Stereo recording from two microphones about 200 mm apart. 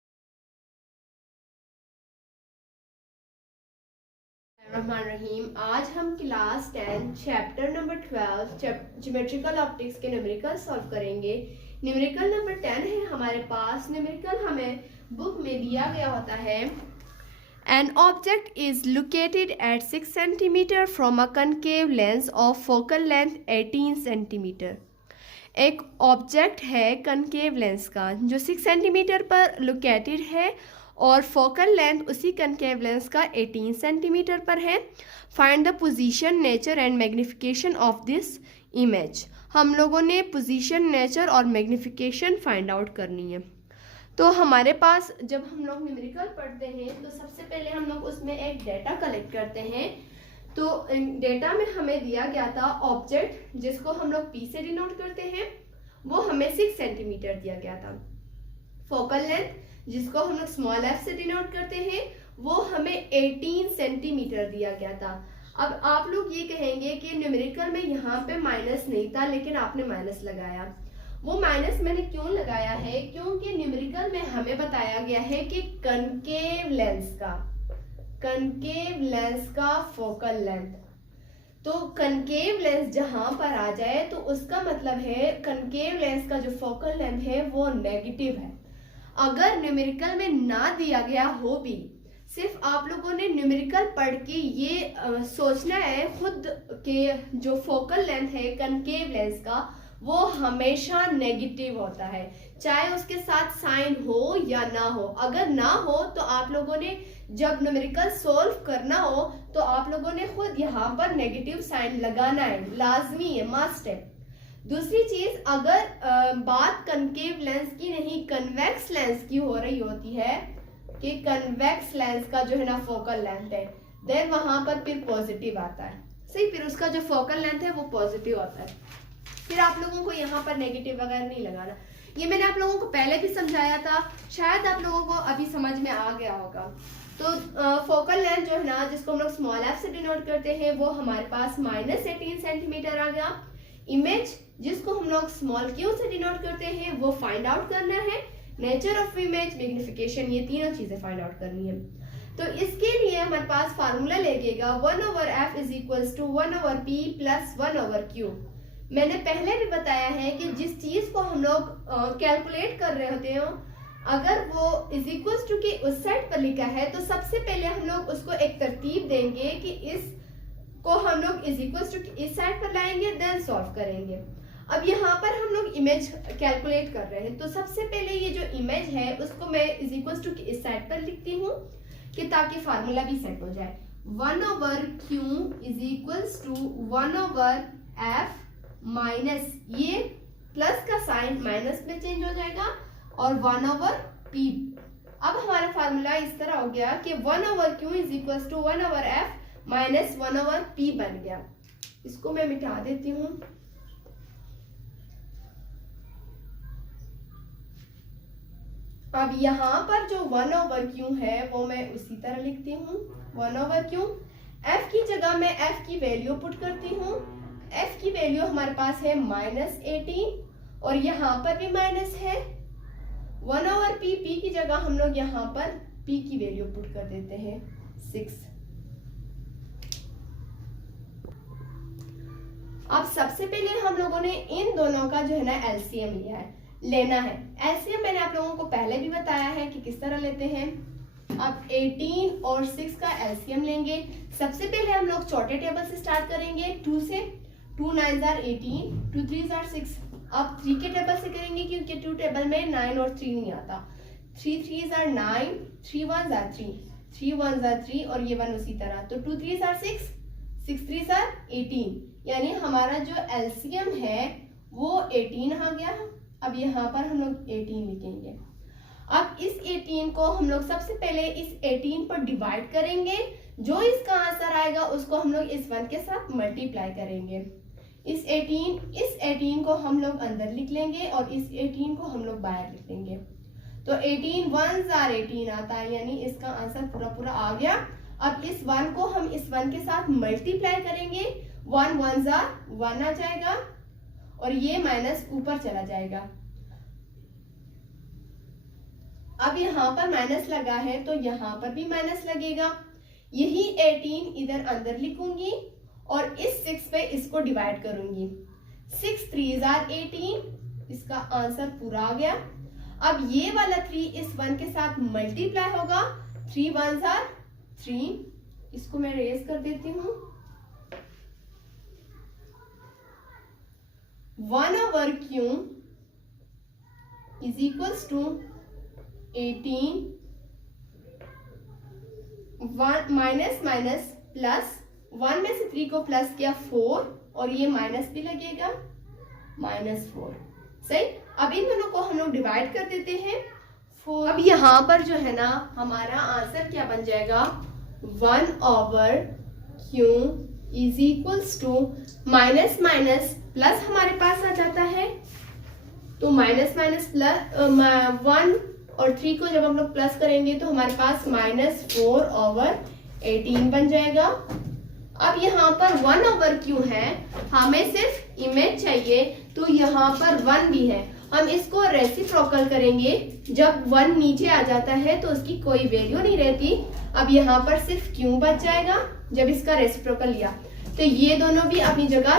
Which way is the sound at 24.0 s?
40° right (ahead or behind).